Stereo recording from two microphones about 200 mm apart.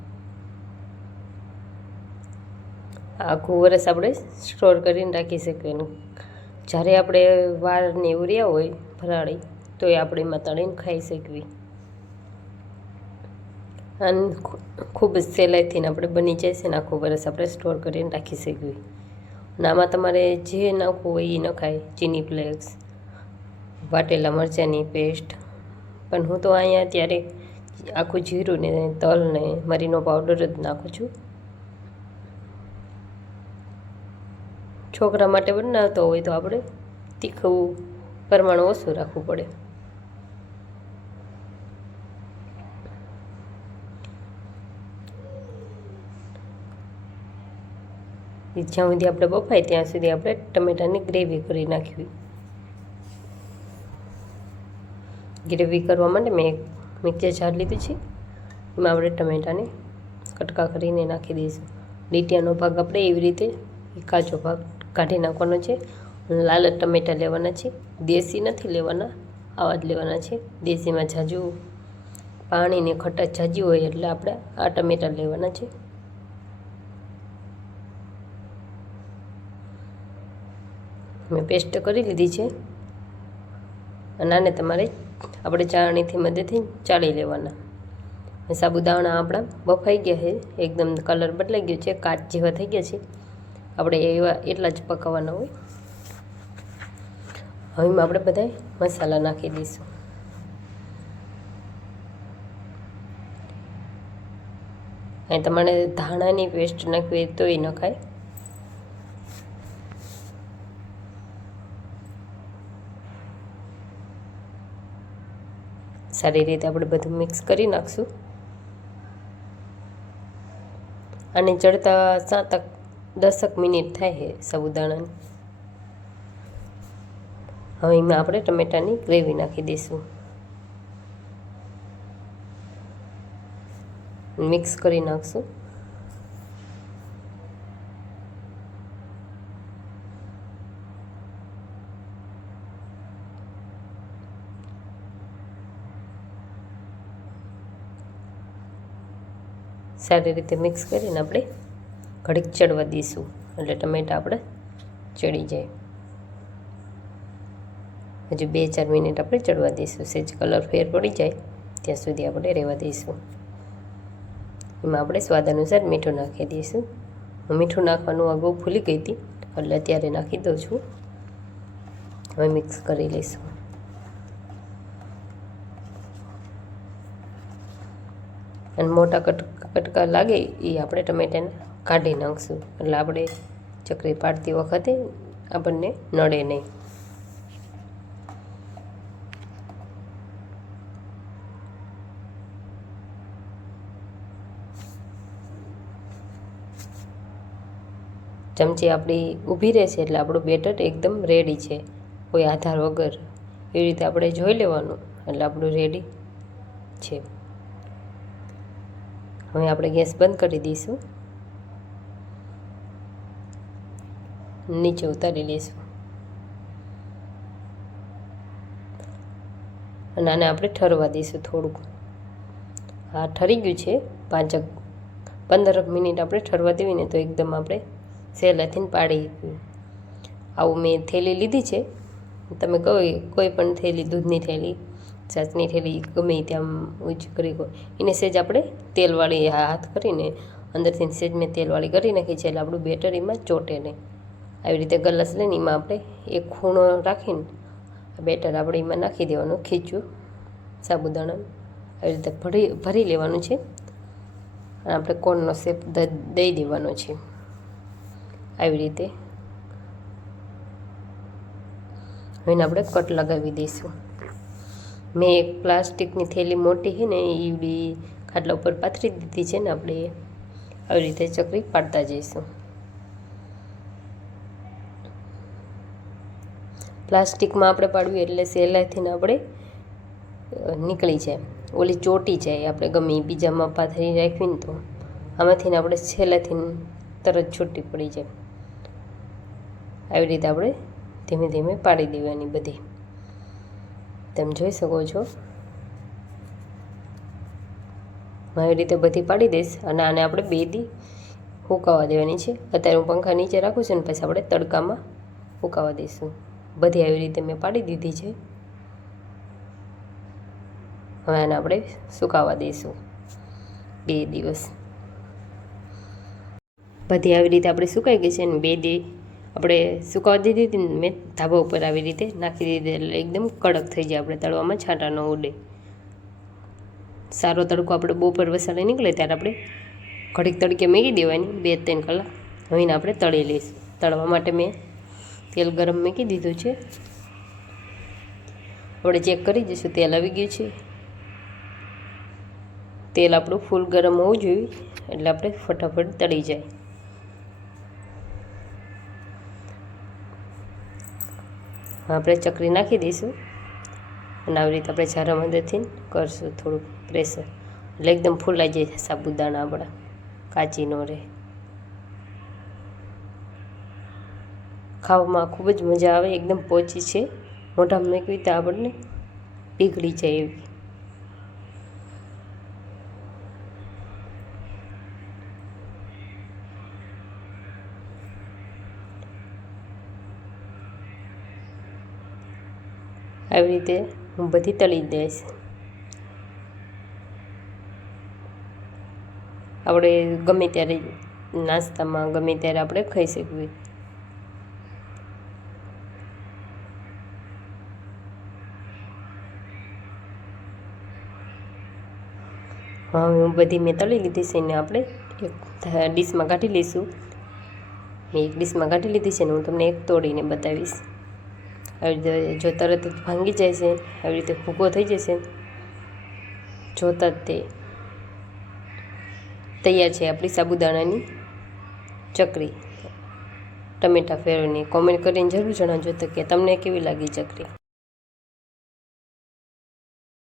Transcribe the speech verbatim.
આખું વરસ આપણે સ્ટોર કરીને રાખી શકીએ. જ્યારે આપણે વારને ઉર્યા હોય ફરાળી તો એ આપણે એમાં તળીને ખાઈ શકવી. અને ખૂબ જ સહેલાઈથી આપણે બની જાય છે ને આખું વરસ આપણે સ્ટોર કરીને રાખી શકવી. અને આમાં તમારે જે નાખવું હોય એ નખાય. ચીની ફ્લેક્સ, વાટેલા મરચાંની પેસ્ટ, પણ હું તો અહીંયા અત્યારે આખું જીરું ને તલ ને મરીનો પાવડર જ નાખું છું. છોકરા માટે બનાવતો હોય તો આપણે તીખું પ્રમાણ ઓછું રાખવું પડે. જ્યાં સુધી આપણે બફાય ત્યાં સુધી આપણે ટમેટાની ગ્રેવી કરી નાખવી. ગ્રેવી કરવા માટે મેં એક મિક્સર જાર લીધું છે. એમાં આપણે ટમેટાને કટકા કરીને નાખી દઈશું. લીટીયાનો ભાગ આપણે એવી રીતે કાચો ભાગ કાઢી નાખવાનો છે. લાલ ટમેટા લેવાના છે. દેશી નથી લેવાના, આવા જ લેવાના છે. દેશીમાં જાજુ પાણીને ખટાશ જાજી હોય એટલે આપણે આ ટમેટા લેવાના છે. મેં પેસ્ટ કરી લીધી છે અને આને તમારે આપણે ચાળણીથી મદદથી ચાળી લેવાના. સાબુદાણા આપણા બફાઈ ગયા છે, એકદમ કલર બદલાઈ ગયો છે, કાચ જેવા થઈ ગયા છે. આપણે એવા એટલા જ પકાવવાના હોય. હવે એમાં આપણે બધા મસાલા નાખી દઈશું. અહીં તમારે ધાણાની પેસ્ટ નાખવી હોય તોય નખાય. સારી રીતે આપણે બધું મિક્સ કરી નાખશું. અને ચડતા સાતક દસક મિનિટ થાય છે સાબુદાણાની. હવે એમાં આપણે ટમેટાની ગ્રેવી નાખી દઈશું. મિક્સ કરી નાખશું. સારી રીતે મિક્સ કરીને આપણે ઘડીક ચડવા દઈશું એટલે ટમેટા આપણે ચડી જાય. હજુ બે ચાર મિનિટ આપણે ચડવા દઈશું. સેજ કલર ફેર પડી જાય ત્યાં સુધી આપણે રહેવા દઈશું. એમાં આપણે સ્વાદ અનુસાર મીઠું નાખી દઈશું. હું મીઠું નાખવાનું અગાઉ ભૂલી ગઈ હતી એટલે અત્યારે નાખી દઉં છું. હવે મિક્સ કરી લઈશું. અને મોટા કટ કટકા લાગે એ આપણે ટમેટાને કાઢી નાખશું એટલે આપણે ચકરી પાડતી વખતે આપણને નડે નહીં. ચમચી આપણી ઊભી રહે છે એટલે આપણું બેટર એકદમ રેડી છે, કોઈ આધાર વગર. એવી રીતે આપણે જોઈ લેવાનું એટલે આપણું રેડી છે. હવે આપણે ગેસ બંધ કરી દઈશું. નીચે ઉતારી લઈશું અને આને આપણે ઠરવા દઈશું થોડુંક. હા, ઠરી ગયું છે. પાંચક પંદરક મિનિટ આપણે ઠરવા દેવી ને તો એકદમ આપણે સહેલાઈથી પાડી આવું મેં થેલી લીધી છે, તમે કોઈ કોઈ પણ થેલી, દૂધની થેલી, છાશની થેલી, ગમે ત્યાં ઊંચી કરી હોય એને સેજ આપણે તેલવાળી હાથ કરીને અંદરથી સેજ મેં તેલવાળી કરી નાખી છે, એટલે આપણું બેટર એમાં ચોટે નહીં. આવી રીતે ગલાસ લઈને એમાં આપણે એક ખૂણો રાખીને બેટર આપણે એમાં નાખી દેવાનું, ખીચું સાબુદાણા આવી રીતે ભરી ભરી લેવાનું છે અને આપણે કોનનો શેપ દઈ દેવાનો છે. આવી રીતે એને આપણે કટ લગાવી દઈશું. મેં એક પ્લાસ્ટિકની થેલી મોટી છે ને એ બી ખાટલા ઉપર પાથરી દીધી છે ને, આપણે આવી રીતે ચકરી પાડતા જઈશું. પ્લાસ્ટિકમાં આપણે પાડવી એટલે સહેલાઈથી આપણે નીકળી જાય, ઓલી ચોટી જાય. આપણે ગમે બીજામાં પાથરી રાખવીને તો આમાંથી આપણે સહેલાઈથી તરત છૂટી પડી જાય. આવી રીતે આપણે ધીમે ધીમે પાડી દેવાની બધી. તમે જોઈ શકો છો હું આવી રીતે બધી પાડી દઈશ અને આને આપણે બે દી હુકાવા દેવાની છે. અત્યારે હું પંખા નીચે રાખું છું ને પછી આપણે તડકામાં હુકાવા દઈશું. બધી આવી રીતે મેં પાડી દીધી છે. હવે આને આપણે સુકાવા દઈશું બે દિવસ. બધી આવી રીતે આપણે સુકાઈ ગઈ છે ને બે દી આપણે સુકાવા દીધી હતી ને મેં ધાબા ઉપર આવી રીતે નાખી દીધી એટલે એકદમ કડક થઈ જાય, આપણે તળવામાં છાંટા ન ઉડે. સારો તડકો આપણે બપોર વસાડે નીકળે ત્યારે આપણે ઘડીક તડકે મૂકી દેવાની બે ત્રણ કલાક. હવે આપણે તળી લઈશું. તળવા માટે મેં તેલ ગરમ મૂકી દીધું છે. આપણે ચેક કરી જઈશું તેલ આવી ગયું છે. તેલ આપણું ફૂલ ગરમ હોવું જોઈએ એટલે આપણે ફટાફટ તળી જાય. આપણે ચકરી નાખી દઈશું અને આવી રીતે આપણે ઝારા મદદથી કરશું થોડુંક પ્રેશર એટલે એકદમ ફૂલાઈ જાય સાબુદાણા આપણા, કાચી ન રહે. ખાવામાં ખૂબ જ મજા આવે, એકદમ પોચી છે. મોઢામાં મેકવી તો આપણને પીગળી જાય એવી. આવી રીતે હું બધી તળી દઈશ. આપણે ગમે ત્યારે નાસ્તામાં ગમે ત્યારે આપણે ખાઈ શકીએ. હા હું બધી મેં તળી લીધી છે ને આપણે એક ડીશમાં કાઢી લઈશું. મેં એક ડીશમાં કાઢી લીધી છે ને હું તમને એક તોડીને બતાવીશ. આવી રીતે જો તરત જ ભાંગી જાય છે, આવી રીતે ભૂકો થઈ જશે, જોતાં જ તે તૈયાર છે આપણી સાબુદાણાની ચકરી. ટમેટા ફ્લેવરની કોમેન્ટ કરીને જરૂર જણાવજો તો કે તમને કેવી લાગી ચકરી.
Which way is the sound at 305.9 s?
35° left (ahead or behind).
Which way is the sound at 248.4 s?
15° left (ahead or behind).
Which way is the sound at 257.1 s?
25° left (ahead or behind).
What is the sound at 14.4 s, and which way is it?
Speech, 15° left (ahead or behind).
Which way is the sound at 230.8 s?
40° left (ahead or behind).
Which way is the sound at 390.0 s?
35° left (ahead or behind).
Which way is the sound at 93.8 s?
35° left (ahead or behind).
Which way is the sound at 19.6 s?
35° left (ahead or behind).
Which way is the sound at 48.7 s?
35° left (ahead or behind).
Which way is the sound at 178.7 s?
15° left (ahead or behind).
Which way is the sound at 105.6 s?
30° left (ahead or behind).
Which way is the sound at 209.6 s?
35° left (ahead or behind).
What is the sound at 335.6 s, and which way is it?
A woman's voice, 45° left (ahead or behind).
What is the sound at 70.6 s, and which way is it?
A woman's voice, 30° left (ahead or behind).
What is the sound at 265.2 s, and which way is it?
A woman's voice, 35° left (ahead or behind).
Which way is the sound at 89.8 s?
35° left (ahead or behind).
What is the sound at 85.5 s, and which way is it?
A woman's voice, 35° left (ahead or behind).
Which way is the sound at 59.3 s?
35° left (ahead or behind).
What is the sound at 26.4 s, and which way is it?
A woman's voice, 35° left (ahead or behind).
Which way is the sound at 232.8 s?
35° left (ahead or behind).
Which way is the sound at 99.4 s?
35° left (ahead or behind).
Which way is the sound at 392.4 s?
35° left (ahead or behind).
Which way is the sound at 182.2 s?
15° left (ahead or behind).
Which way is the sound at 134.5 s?
35° left (ahead or behind).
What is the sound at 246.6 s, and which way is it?
A woman's voice, 20° left (ahead or behind).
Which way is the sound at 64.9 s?
35° left (ahead or behind).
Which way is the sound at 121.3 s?
35° left (ahead or behind).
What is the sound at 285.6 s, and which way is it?
A woman's voice, 35° left (ahead or behind).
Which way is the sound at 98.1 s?
30° left (ahead or behind).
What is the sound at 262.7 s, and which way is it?
A woman's voice, 30° left (ahead or behind).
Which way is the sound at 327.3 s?
40° left (ahead or behind).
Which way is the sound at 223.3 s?
35° left (ahead or behind).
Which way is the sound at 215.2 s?
40° left (ahead or behind).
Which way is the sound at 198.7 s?
35° left (ahead or behind).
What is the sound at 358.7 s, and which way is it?
A woman's voice, 35° left (ahead or behind).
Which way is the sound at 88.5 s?
30° left (ahead or behind).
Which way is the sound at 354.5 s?
40° left (ahead or behind).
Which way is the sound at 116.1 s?
35° left (ahead or behind).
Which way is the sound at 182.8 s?
40° left (ahead or behind).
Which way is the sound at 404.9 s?
35° left (ahead or behind).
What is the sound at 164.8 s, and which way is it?
A woman's voice, 15° left (ahead or behind).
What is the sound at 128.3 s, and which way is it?
A woman's voice, 35° left (ahead or behind).